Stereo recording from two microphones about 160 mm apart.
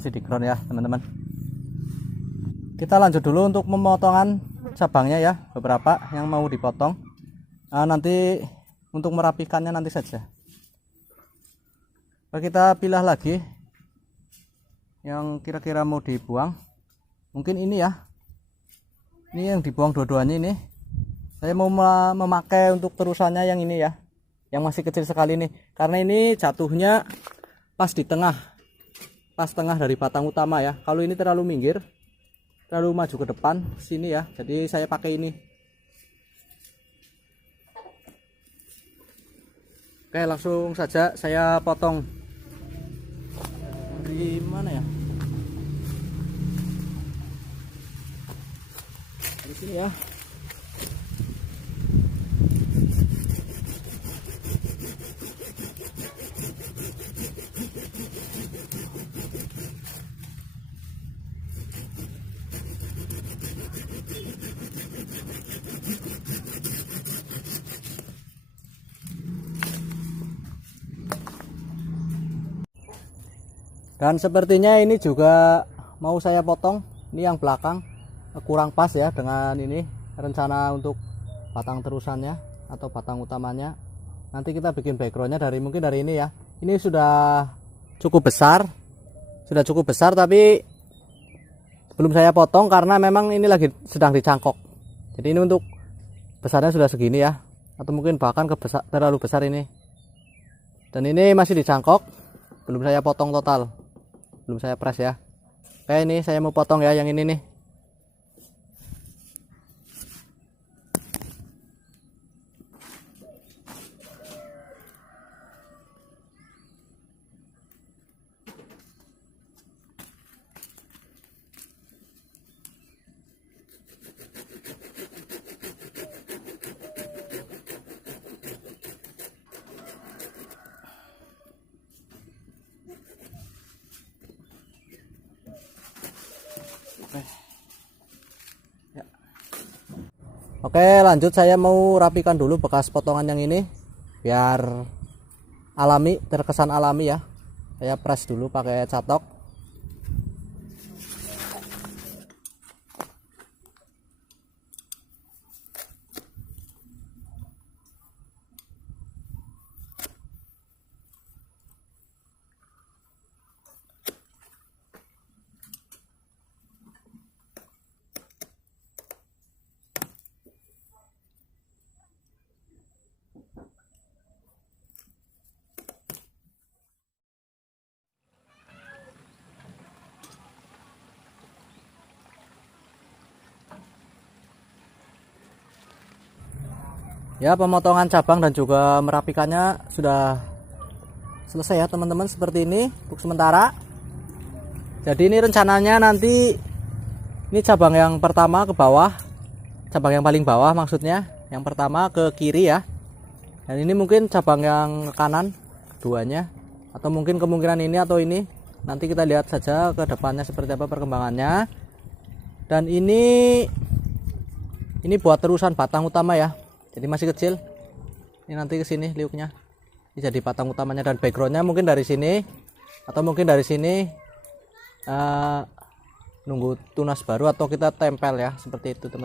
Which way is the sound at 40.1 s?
10° left (ahead or behind).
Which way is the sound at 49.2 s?
60° left (ahead or behind).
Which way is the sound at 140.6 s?
20° right (ahead or behind).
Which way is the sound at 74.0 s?
20° left (ahead or behind).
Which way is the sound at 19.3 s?
25° left (ahead or behind).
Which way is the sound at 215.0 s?
5° right (ahead or behind).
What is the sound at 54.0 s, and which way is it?
Sawing, 55° left (ahead or behind).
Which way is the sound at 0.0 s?
15° left (ahead or behind).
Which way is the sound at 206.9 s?
10° right (ahead or behind).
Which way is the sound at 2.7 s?
20° left (ahead or behind).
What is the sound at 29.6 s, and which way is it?
Speech, 20° left (ahead or behind).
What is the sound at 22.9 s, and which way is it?
Speech, 20° left (ahead or behind).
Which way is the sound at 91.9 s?
10° right (ahead or behind).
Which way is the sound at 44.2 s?
30° left (ahead or behind).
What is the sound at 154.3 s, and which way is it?
Tick-tock, 60° left (ahead or behind).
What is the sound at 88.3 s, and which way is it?
A man's voice, 10° right (ahead or behind).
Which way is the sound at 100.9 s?
10° right (ahead or behind).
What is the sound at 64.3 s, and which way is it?
Sawing, 60° left (ahead or behind).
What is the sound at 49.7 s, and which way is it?
Speech, 45° left (ahead or behind).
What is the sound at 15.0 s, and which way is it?
Speech, 20° left (ahead or behind).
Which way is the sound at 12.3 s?
20° left (ahead or behind).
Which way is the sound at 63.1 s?
60° left (ahead or behind).